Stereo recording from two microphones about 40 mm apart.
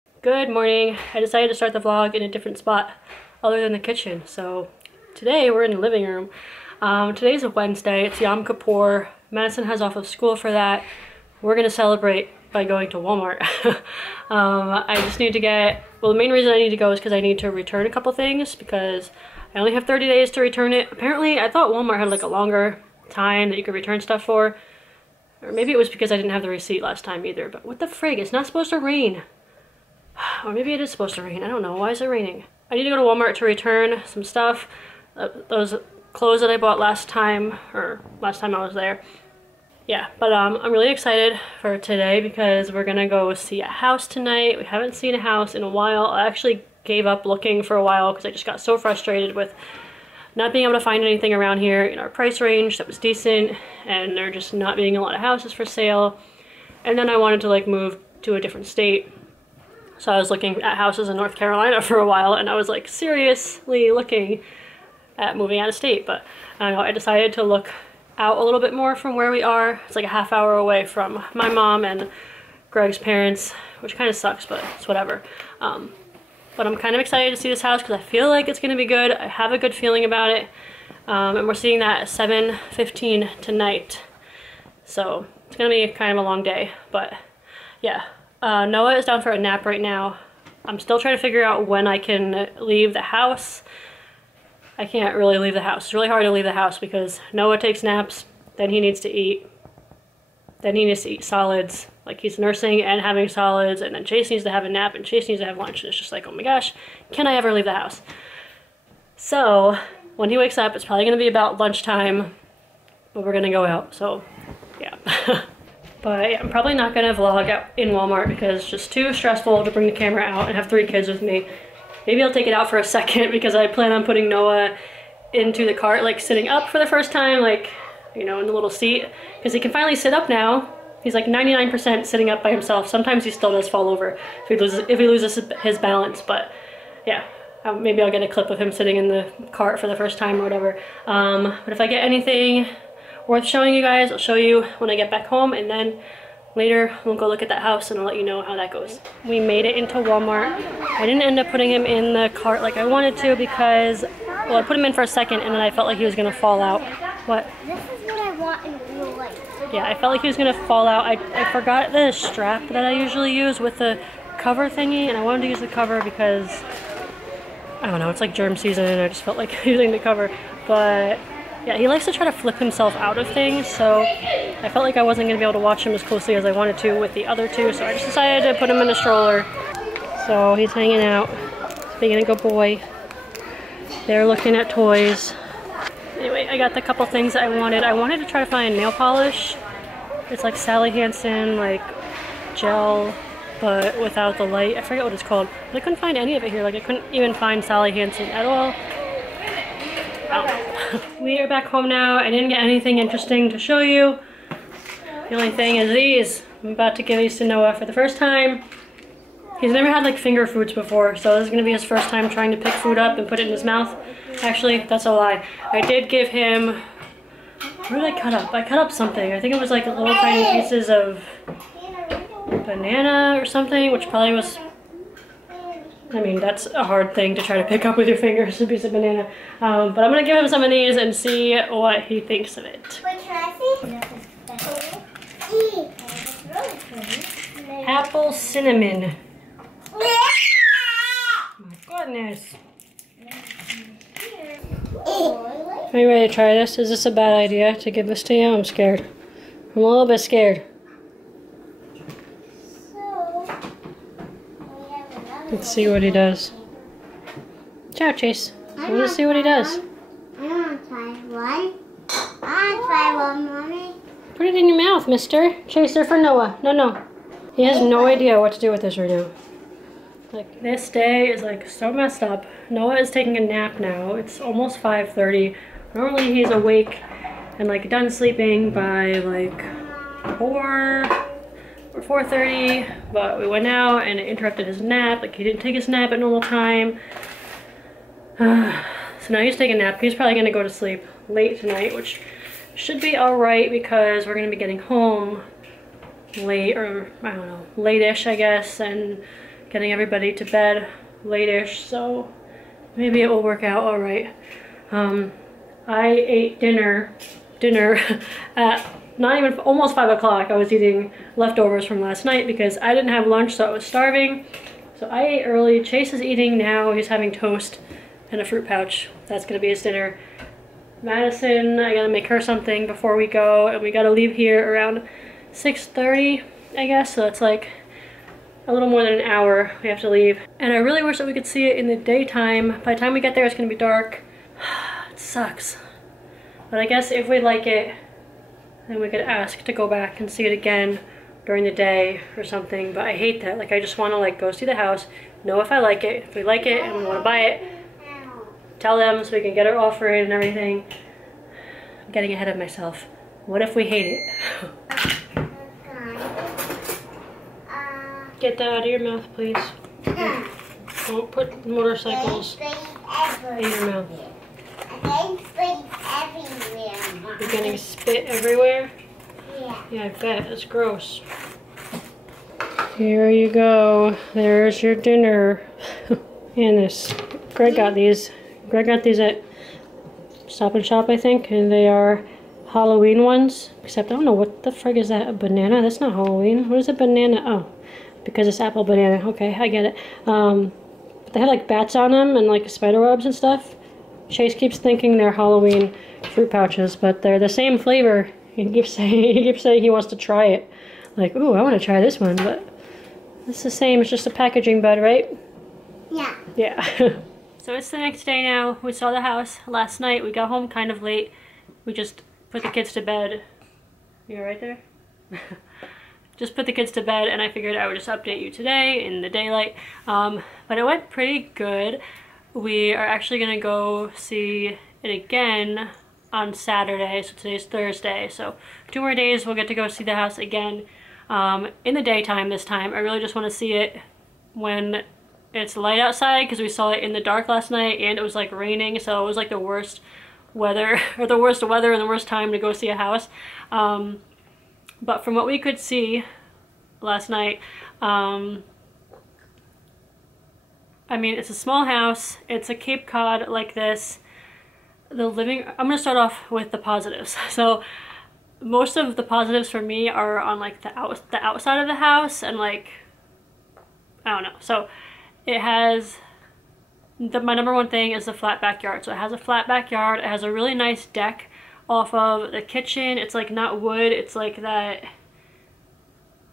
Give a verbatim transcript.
Good morning. I decided to start the vlog in a different spot other than the kitchen. So today we're in the living room. Um, today's a Wednesday. It's Yom Kippur. Madison has off of school for that. We're gonna celebrate by going to Walmart. um, I just need to get, well the main reason I need to go is because I need to return a couple things because I only have thirty days to return it. Apparently I thought Walmart had like a longer time that you could return stuff for. Or maybe it was because I didn't have the receipt last time either. But what the frig? It's not supposed to rain. Or maybe it is supposed to rain. I don't know. Why is it raining? I need to go to Walmart to return some stuff. Uh, those clothes that I bought last time, or last time I was there. Yeah, but um, I'm really excited for today because we're gonna go see a house tonight. We haven't seen a house in a while. I actually gave up looking for a while because I just got so frustrated with not being able to find anything around here in our price range that was decent, and there just not being a lot of houses for sale. And then I wanted to like move to a different state. So I was looking at houses in North Carolina for a while, and I was like seriously looking at moving out of state. But I don't know, I decided to look out a little bit more from where we are. It's like a half hour away from my mom and Greg's parents, which kind of sucks, but it's whatever. Um, but I'm kind of excited to see this house because I feel like it's going to be good. I have a good feeling about it. Um, and we're seeing that at seven fifteen tonight. So it's going to be kind of a long day, but yeah. Uh, Noah is down for a nap right now. I'm still trying to figure out when I can leave the house. I can't really leave the house. It's really hard to leave the house because Noah takes naps, then he needs to eat, then he needs to eat solids, like he's nursing and having solids, and then Chase needs to have a nap, and Chase needs to have lunch, and it's just like, oh my gosh, can I ever leave the house? So when he wakes up, it's probably going to be about lunchtime, but we're going to go out, so yeah. But I'm probably not going to vlog out in Walmart because it's just too stressful to bring the camera out and have three kids with me. Maybe I'll take it out for a second because I plan on putting Noah into the cart, like sitting up for the first time, like, you know, in the little seat. Because he can finally sit up now. He's like ninety-nine percent sitting up by himself. Sometimes he still does fall over if he loses, if he loses his balance. But yeah, maybe I'll get a clip of him sitting in the cart for the first time or whatever. Um, but if I get anything worth showing you guys, I'll show you when I get back home, and then later we'll go look at that house and I'll let you know how that goes. We made it into Walmart. I didn't end up putting him in the cart like I wanted to because, well, I put him in for a second and then I felt like he was gonna fall out. What? This is what I want in real life. Yeah, I felt like he was gonna fall out. I, I forgot the strap that I usually use with the cover thingy, and I wanted to use the cover because, I don't know, it's like germ season and I just felt like using the cover. But yeah, he likes to try to flip himself out of things, so I felt like I wasn't going to be able to watch him as closely as I wanted to with the other two, so I just decided to put him in a stroller. So he's hanging out, being a good boy. They're looking at toys. Anyway, I got the couple things that I wanted. I wanted to try to find nail polish. It's like Sally Hansen, like gel, but without the light. I forget what it's called. But I couldn't find any of it here. Like I couldn't even find Sally Hansen at all. I don't know. We are back home now. I didn't get anything interesting to show you. The only thing is these. I'm about to give these to Noah for the first time. He's never had like finger foods before, so this is going to be his first time trying to pick food up and put it in his mouth. Actually, that's a lie. I did give him... What did I cut up? I cut up something. I think it was like little tiny pieces of banana or something, which probably was... I mean, that's a hard thing to try to pick up with your fingers, a piece of banana. Um, but I'm going to give him some of these and see what he thinks of it. Wait, can I see? Apple cinnamon. My goodness. Are you ready to try this? Is this a bad idea to give this to you? I'm scared. I'm a little bit scared. So, we have another Let's see what he does. Ciao, Chase. Let's see what he does. I want to try one. I want to try one, Mommy. Put it in your mouth, mister. Chase, they're for Noah. No, no. He has no idea what to do with this right now. Like, this day is like so messed up. Noah is taking a nap now. It's almost five thirty. Normally he's awake and like done sleeping by like four or four thirty, but we went out and it interrupted his nap. Like, he didn't take his nap at normal time. Uh, so now he's taking a nap. He's probably gonna go to sleep late tonight, which should be all right because we're gonna be getting home late, or I don't know, late-ish I guess, and getting everybody to bed late-ish, so maybe it will work out all right. Um, I ate dinner, dinner at not even, almost five o'clock. I was eating leftovers from last night because I didn't have lunch, so I was starving. So I ate early. Chase is eating now. He's having toast and a fruit pouch. That's gonna be his dinner. Madison, I gotta make her something before we go, and we gotta leave here around six thirty, I guess, so it's like a little more than an hour we have to leave. And I really wish that we could see it in the daytime. By the time we get there, it's gonna be dark. It sucks. But I guess if we like it, then we could ask to go back and see it again during the day or something. But I hate that. Like, I just wanna like go see the house, know if I like it. If we like it and we wanna buy it, tell them so we can get our offer in and everything. I'm getting ahead of myself. What if we hate it? Get that out of your mouth, please. Don't put motorcycles in your mouth. You're getting spit everywhere? Yeah. Yeah, I bet. It's gross. Here you go. There's your dinner. And this. Greg got these. Greg got these at Stop and Shop, I think, and they are Halloween ones. Except I don't know what the frig is that. A banana? That's not Halloween. What is a banana? Oh. Because it's apple banana. Okay, I get it. Um, but they have like bats on them and like spider webs and stuff. Chase keeps thinking they're Halloween fruit pouches, but they're the same flavor. He keeps saying he keeps saying he wants to try it. Like, ooh, I want to try this one, but it's the same. It's just a packaging bud, right? Yeah. Yeah. So it's the next day now. We saw the house last night. We got home kind of late. We just put the kids to bed. You're right there? Just put the kids to bed, and I figured I would just update you today in the daylight. Um, but it went pretty good. We are actually gonna go see it again on Saturday, so today's Thursday. So two more days we'll get to go see the house again um, in the daytime this time. I really just want to see it when it's light outside because we saw it in the dark last night and it was like raining, so it was like the worst weather, or the worst weather and the worst time to go see a house. Um, But from what we could see last night, um, I mean, it's a small house. It's a Cape Cod like this. The living, I'm gonna start off with the positives. So most of the positives for me are on like the out, the outside of the house, and like, I don't know. So it has, the, my number one thing is the flat backyard. So it has a flat backyard. It has a really nice deck off of the kitchen. It's like not wood, it's like that,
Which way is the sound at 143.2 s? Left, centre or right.
Centre.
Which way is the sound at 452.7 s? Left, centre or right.
Centre.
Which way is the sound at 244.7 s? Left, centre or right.
Centre.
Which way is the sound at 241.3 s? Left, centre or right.
Centre.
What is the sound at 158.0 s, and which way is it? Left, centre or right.
Children playing, right.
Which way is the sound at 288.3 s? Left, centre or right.
Centre.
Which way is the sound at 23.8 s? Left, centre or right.
Centre.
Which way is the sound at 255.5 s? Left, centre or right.
Centre.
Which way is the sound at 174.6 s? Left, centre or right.
Centre.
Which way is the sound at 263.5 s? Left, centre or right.
Right.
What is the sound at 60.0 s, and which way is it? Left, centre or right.
Speech, centre.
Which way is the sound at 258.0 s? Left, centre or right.
Centre.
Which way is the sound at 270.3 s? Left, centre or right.
Centre.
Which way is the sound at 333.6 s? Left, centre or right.
Centre.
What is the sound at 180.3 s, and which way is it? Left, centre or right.
A woman's voice, centre.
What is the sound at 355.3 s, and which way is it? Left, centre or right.
Cupboard open or close, centre.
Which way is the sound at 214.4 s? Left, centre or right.
Centre.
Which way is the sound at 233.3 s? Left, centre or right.
Right.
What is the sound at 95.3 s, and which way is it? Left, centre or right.
Speech, centre.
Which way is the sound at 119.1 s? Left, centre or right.
Centre.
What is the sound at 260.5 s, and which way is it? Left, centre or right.
Child singing, centre.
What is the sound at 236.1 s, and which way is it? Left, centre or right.
Coin, centre.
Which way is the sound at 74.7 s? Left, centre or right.
Centre.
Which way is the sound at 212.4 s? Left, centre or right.
Right.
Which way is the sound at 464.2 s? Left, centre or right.
Centre.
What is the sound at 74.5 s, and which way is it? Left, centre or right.
Speech, right.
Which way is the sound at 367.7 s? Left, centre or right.
Centre.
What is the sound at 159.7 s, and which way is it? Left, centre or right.
A woman's voice, centre.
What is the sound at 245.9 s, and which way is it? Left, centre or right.
Speech, centre.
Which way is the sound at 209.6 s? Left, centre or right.
Centre.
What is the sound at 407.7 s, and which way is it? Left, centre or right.
Speech, centre.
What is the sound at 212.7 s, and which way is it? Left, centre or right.
A woman's voice, centre.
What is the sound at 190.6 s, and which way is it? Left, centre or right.
A woman's voice, centre.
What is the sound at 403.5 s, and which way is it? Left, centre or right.
Speech, centre.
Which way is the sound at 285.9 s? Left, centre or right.
Centre.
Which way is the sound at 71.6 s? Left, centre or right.
Centre.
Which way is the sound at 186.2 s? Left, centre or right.
Centre.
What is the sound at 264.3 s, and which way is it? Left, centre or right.
Speech, centre.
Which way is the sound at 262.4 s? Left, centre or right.
Right.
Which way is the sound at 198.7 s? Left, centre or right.
Right.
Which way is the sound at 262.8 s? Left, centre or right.
Centre.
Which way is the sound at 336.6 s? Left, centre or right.
Centre.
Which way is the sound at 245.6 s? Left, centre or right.
Centre.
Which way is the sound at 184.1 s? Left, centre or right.
Centre.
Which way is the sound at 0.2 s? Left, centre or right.
Centre.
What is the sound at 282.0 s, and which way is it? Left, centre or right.
A woman's voice, centre.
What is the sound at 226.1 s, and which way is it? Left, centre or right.
Speech, centre.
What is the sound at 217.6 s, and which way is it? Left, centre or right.
Speech, centre.